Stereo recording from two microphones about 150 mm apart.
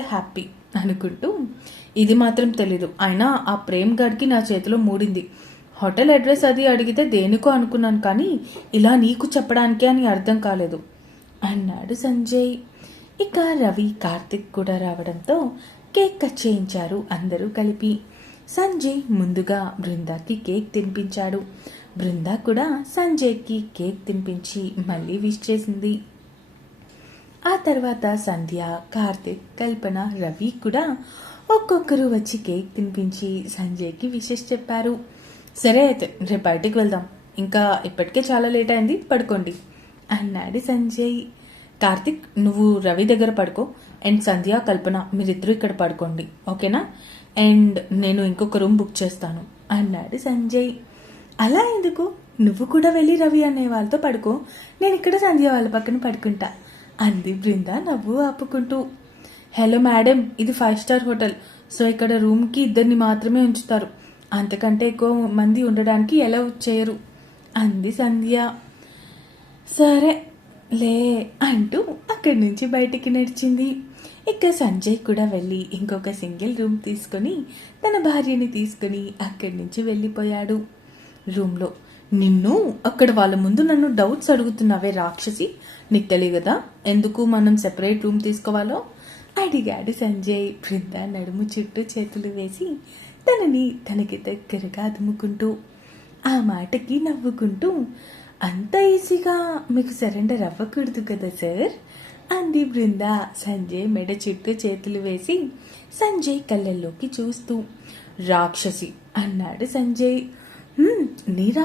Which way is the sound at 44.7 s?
25° left (ahead or behind).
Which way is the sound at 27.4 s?
25° left (ahead or behind).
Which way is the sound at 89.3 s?
25° left (ahead or behind).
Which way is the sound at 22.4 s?
25° left (ahead or behind).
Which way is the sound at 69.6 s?
30° left (ahead or behind).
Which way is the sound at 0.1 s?
25° left (ahead or behind).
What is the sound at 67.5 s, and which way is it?
A woman's voice, 25° left (ahead or behind).